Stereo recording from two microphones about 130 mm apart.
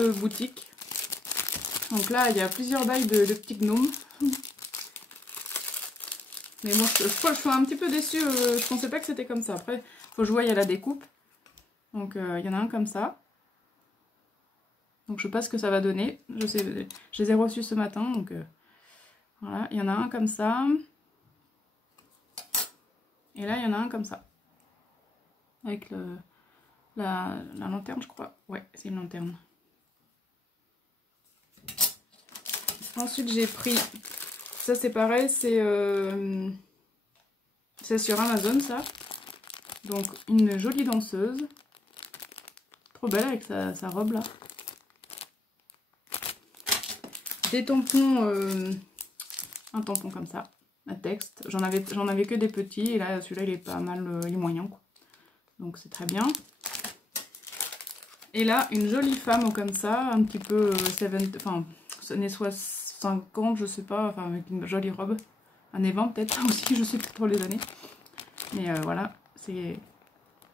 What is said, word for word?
boutique. Donc là, il y a plusieurs bails de, de petits gnomes. Mais moi, je, je, je suis un petit peu déçue. Euh, je pensais pas que c'était comme ça. Après, faut que je voie, il y a la découpe. Donc, euh, il y en a un comme ça. Donc, je sais pas ce que ça va donner. Je sais, je les ai reçus ce matin. Donc, euh, voilà. Il y en a un comme ça. Et là, il y en a un comme ça. Avec le, la, la lanterne, je crois. Ouais, c'est une lanterne. Ensuite, j'ai pris... Ça, c'est pareil, c'est euh, c'est sur Amazon, ça. Donc, une jolie danseuse. Trop belle avec sa, sa robe, là. Des tampons... Euh, un tampon comme ça. Un texte. J'en avais, j'en avais que des petits. Et là, celui-là, il est pas mal... Euh, il est moyen, quoi. Donc, c'est très bien. Et là, une jolie femme comme ça. Un petit peu... Euh, seven, enfin, années cinquante, je sais pas, enfin avec une jolie robe, années vingt peut-être aussi, je sais pas trop les années, mais euh, voilà, c'est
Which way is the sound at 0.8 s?
20° left (ahead or behind).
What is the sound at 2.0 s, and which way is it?
Speech, 5° left (ahead or behind).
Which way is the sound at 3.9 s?
25° left (ahead or behind).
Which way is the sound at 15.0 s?
10° left (ahead or behind).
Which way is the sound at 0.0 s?
10° left (ahead or behind).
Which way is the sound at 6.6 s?
10° left (ahead or behind).